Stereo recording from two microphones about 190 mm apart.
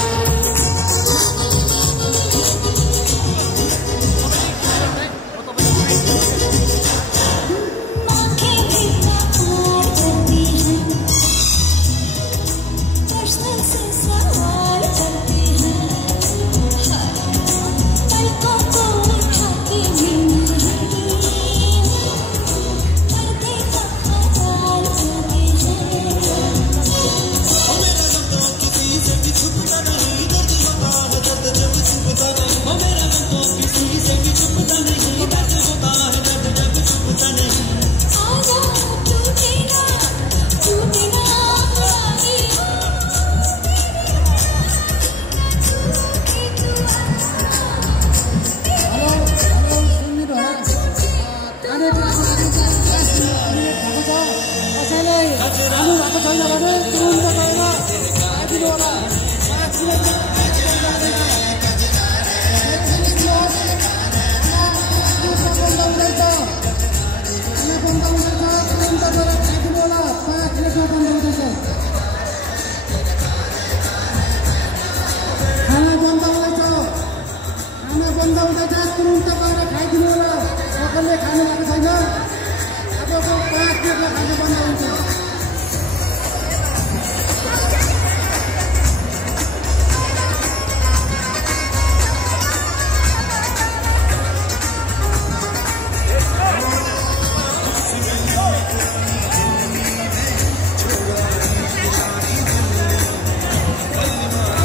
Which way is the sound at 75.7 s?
70° left (ahead or behind).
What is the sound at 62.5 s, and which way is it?
Music, 45° left (ahead or behind).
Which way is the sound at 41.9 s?
35° left (ahead or behind).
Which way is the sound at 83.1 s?
70° left (ahead or behind).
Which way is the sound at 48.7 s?
40° left (ahead or behind).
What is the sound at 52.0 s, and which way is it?
Music, 50° left (ahead or behind).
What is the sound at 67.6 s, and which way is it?
Music, 50° left (ahead or behind).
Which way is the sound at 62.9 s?
40° left (ahead or behind).